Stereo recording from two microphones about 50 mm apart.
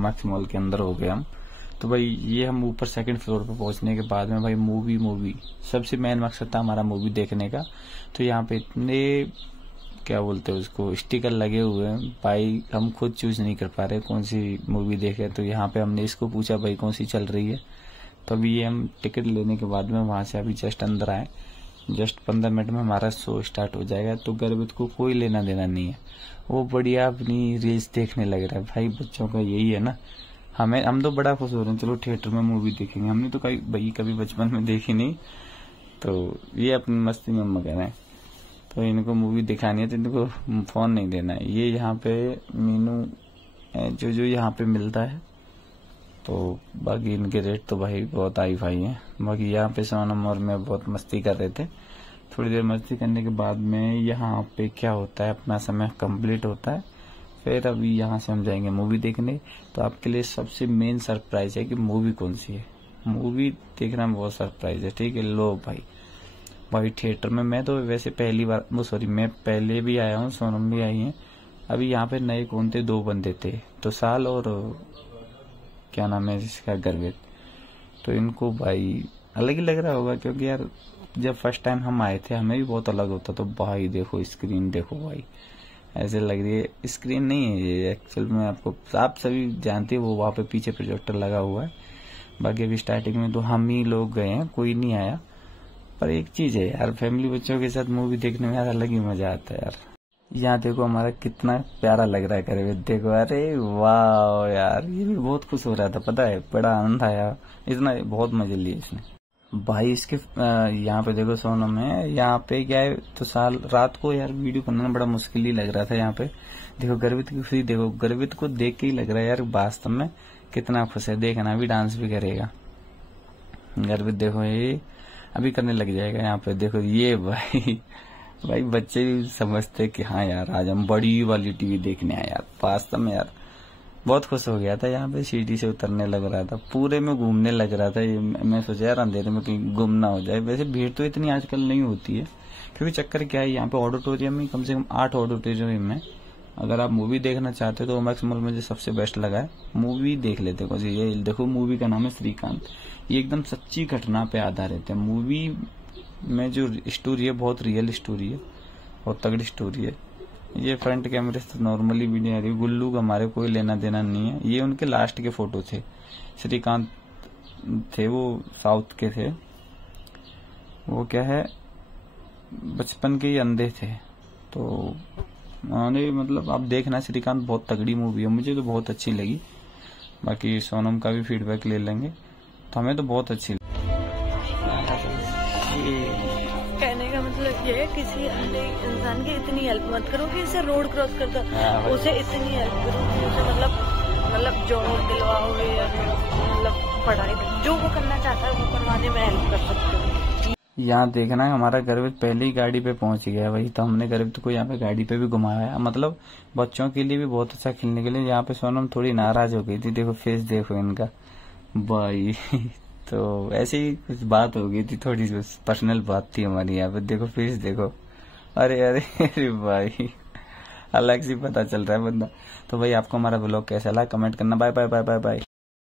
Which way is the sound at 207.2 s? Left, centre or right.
Centre.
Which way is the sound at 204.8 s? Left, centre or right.
Left.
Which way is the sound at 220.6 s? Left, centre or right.
Left.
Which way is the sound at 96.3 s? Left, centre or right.
Left.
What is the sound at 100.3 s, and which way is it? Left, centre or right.
Speech, left.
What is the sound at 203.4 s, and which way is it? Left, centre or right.
Speech, left.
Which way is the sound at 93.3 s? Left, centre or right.
Left.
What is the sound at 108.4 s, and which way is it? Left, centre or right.
Speech, left.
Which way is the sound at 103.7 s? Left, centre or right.
Centre.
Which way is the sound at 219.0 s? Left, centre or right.
Left.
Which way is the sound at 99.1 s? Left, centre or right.
Left.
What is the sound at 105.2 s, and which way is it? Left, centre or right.
Speech, left.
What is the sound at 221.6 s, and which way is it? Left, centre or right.
Speech, left.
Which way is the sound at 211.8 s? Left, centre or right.
Left.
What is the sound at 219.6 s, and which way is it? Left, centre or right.
Speech, centre.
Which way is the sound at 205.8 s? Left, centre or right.
Centre.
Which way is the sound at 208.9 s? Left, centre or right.
Left.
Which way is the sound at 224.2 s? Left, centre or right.
Left.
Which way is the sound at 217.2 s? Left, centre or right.
Left.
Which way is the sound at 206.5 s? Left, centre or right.
Left.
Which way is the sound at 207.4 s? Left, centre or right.
Left.